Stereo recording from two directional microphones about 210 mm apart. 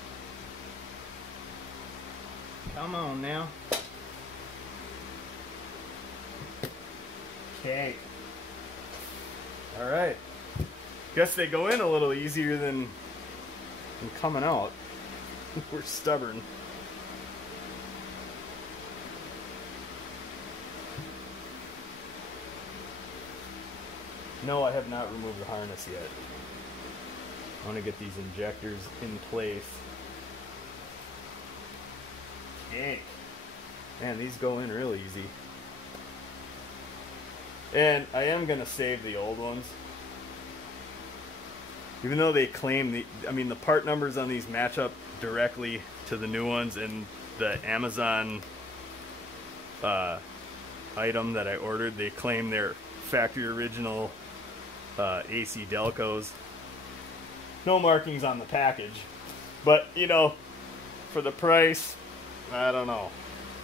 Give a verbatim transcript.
Come on now. Okay. All right. Guess they go in a little easier than, than coming out. We're stubborn. No, I have not removed the harness yet. I want to get these injectors in place. Okay. Man, these go in real easy. And I am going to save the old ones. Even though they claim the, I mean, the part numbers on these match up directly to the new ones, and the Amazon uh, item that I ordered, they claim they're factory original uh, A C Delcos. No markings on the package, but you know, for the price, I don't know.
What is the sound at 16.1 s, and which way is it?
Speech, 15° left (ahead or behind).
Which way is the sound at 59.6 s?
15° left (ahead or behind).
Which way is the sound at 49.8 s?
5° right (ahead or behind).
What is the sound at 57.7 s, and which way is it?
Speech, 30° left (ahead or behind).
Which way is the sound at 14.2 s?
15° left (ahead or behind).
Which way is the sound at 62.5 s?
Centre (ahead or behind).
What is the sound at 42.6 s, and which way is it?
Speech, 10° left (ahead or behind).